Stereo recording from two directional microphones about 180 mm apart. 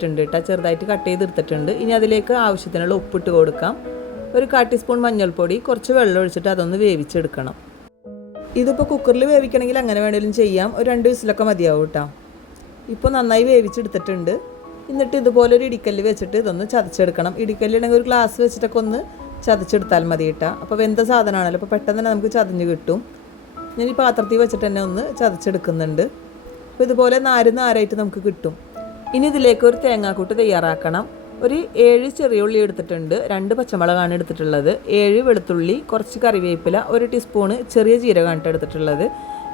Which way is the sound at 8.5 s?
40° left (ahead or behind).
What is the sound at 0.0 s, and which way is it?
Speech, 35° left (ahead or behind).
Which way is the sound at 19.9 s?
35° left (ahead or behind).